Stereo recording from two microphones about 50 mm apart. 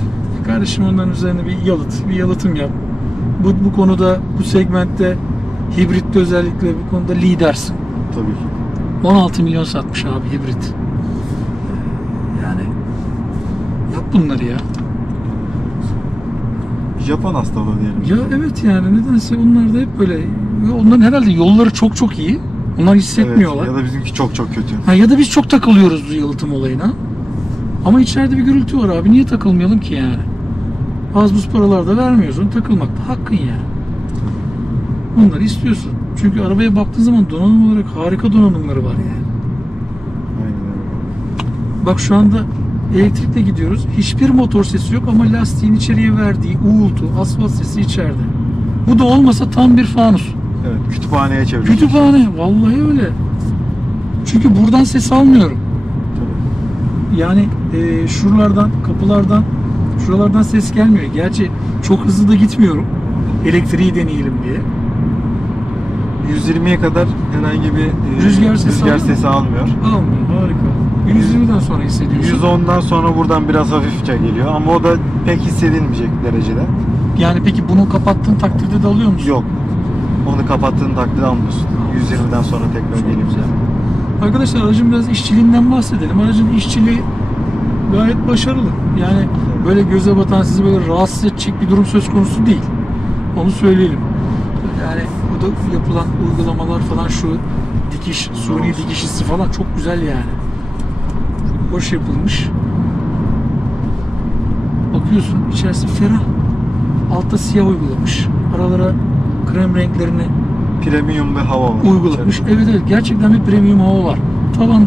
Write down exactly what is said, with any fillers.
Kardeşim onların üzerine bir yalıt, bir yalıtım yap. Bu, bu konuda, bu segmentte hibritte özellikle bu konuda lidersin. Tabii ki. on altı milyon satmış abi hibrit. Yani yap bunları ya. Japan hastalığı diyelim. Ya evet yani nedense onlar da hep böyle. Onların herhalde yolları çok çok iyi. Onlar hissetmiyorlar. Evet, ya da bizimki çok çok kötü. Ha, ya da biz çok takılıyoruz bu yalıtım olayına. Ama içeride bir gürültü var abi. Niye takılmayalım ki yani? Az buz paralar da vermiyorsun. Takılmak da hakkın yani. Bunları istiyorsun. Çünkü arabaya baktığın zaman donanım olarak harika donanımları var yani. Aynen öyle. Bak şu anda elektrikle gidiyoruz. Hiçbir motor sesi yok ama lastiğin içeriye verdiği uğultu, asfalt sesi içeride. Bu da olmasa tam bir fanus. Evet, kütüphaneye çeviriyoruz. Kütüphane, vallahi öyle. Çünkü buradan ses almıyorum. Tabii. Yani e, şuralardan, kapılardan, şuralardan ses gelmiyor. Gerçi çok hızlı da gitmiyorum. Elektriği deneyelim diye. yüz yirmiye kadar herhangi bir e, rüzgar sesi, rüzgar sesi almıyor. Almıyor, harika. yüz yirmiden sonra hissediyorsun. yüz ondan sonra buradan biraz hafifçe geliyor ama o da pek hissedilmeyecek derecede. Yani peki bunu kapattığın takdirde de alıyor musun? Yok. Onu kapattığın takdirde almıyorsun. yüz yirmiden sonra tekrar geliyor. Arkadaşlar aracın biraz işçiliğinden bahsedelim. Aracın işçiliği gayet başarılı. Yani böyle göze batan, sizi böyle rahatsız edecek bir durum söz konusu değil. Onu söyleyelim. Yani burada yapılan uygulamalar falan, şu dikiş, suni dikiş hissi falan çok güzel yani. Çok hoş yapılmış. Bakıyorsun içerisi ferah. Altta siyah uygulamış. Aralara krem renklerini premium bir hava var. Uygulamış. Evet evet, gerçekten bir premium hava var. Tavan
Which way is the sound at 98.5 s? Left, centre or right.
Centre.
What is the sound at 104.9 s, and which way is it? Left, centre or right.
Speech, centre.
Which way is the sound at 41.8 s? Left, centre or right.
Centre.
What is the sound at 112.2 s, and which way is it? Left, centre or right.
Speech, centre.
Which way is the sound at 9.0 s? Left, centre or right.
Centre.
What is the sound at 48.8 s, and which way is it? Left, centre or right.
Speech, centre.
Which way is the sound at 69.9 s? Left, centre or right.
Centre.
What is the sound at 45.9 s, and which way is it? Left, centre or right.
Vehicle, centre.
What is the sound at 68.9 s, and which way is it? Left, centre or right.
Vehicle, right.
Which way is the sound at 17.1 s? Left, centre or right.
Centre.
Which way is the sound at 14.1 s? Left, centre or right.
Centre.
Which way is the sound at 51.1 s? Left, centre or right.
Centre.